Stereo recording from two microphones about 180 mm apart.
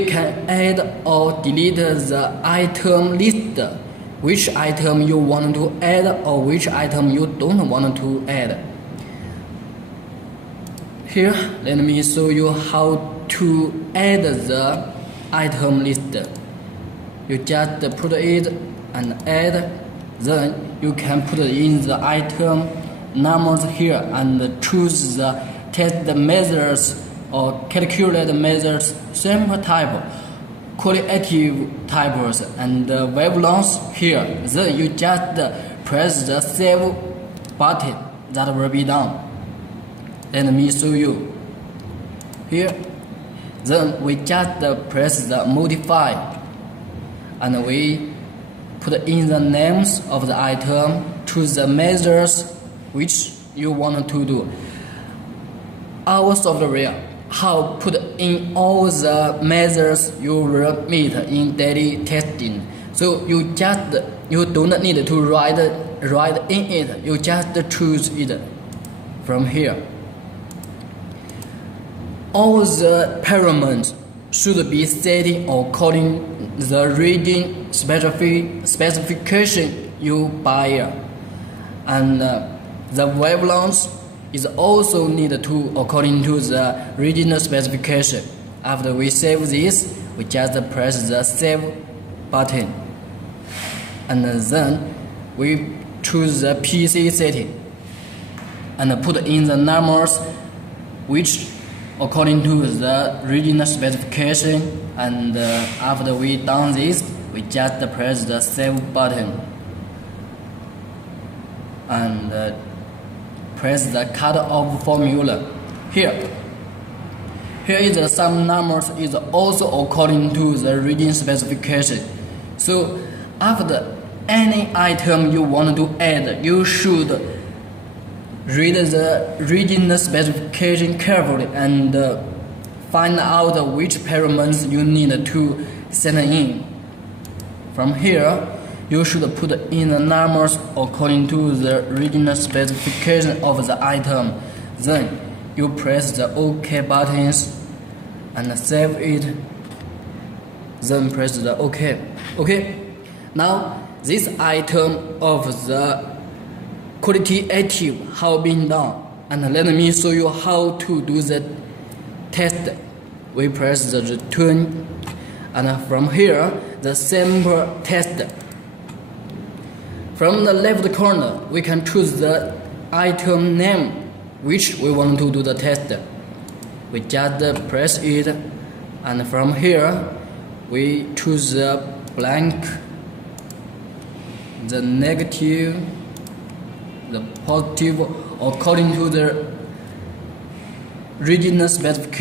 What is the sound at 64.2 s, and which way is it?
A man's voice, 60° right (ahead or behind).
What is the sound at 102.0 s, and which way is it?
A man's voice, 45° right (ahead or behind).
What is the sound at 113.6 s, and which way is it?
A man's voice, 45° right (ahead or behind).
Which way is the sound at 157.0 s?
65° right (ahead or behind).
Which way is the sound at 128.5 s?
50° right (ahead or behind).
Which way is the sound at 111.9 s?
50° right (ahead or behind).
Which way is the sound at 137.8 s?
55° right (ahead or behind).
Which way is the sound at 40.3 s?
55° right (ahead or behind).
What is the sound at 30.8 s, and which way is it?
A man's voice, 45° right (ahead or behind).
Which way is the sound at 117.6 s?
45° right (ahead or behind).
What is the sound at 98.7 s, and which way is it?
A man's voice, 50° right (ahead or behind).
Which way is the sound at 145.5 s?
60° right (ahead or behind).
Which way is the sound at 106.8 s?
50° right (ahead or behind).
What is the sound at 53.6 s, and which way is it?
A man's voice, 50° right (ahead or behind).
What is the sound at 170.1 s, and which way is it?
Speech, 65° right (ahead or behind).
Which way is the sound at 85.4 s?
50° right (ahead or behind).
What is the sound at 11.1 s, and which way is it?
A man's voice, 55° right (ahead or behind).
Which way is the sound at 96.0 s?
50° right (ahead or behind).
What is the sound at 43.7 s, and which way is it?
A man's voice, 50° right (ahead or behind).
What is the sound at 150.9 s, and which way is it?
A man's voice, 65° right (ahead or behind).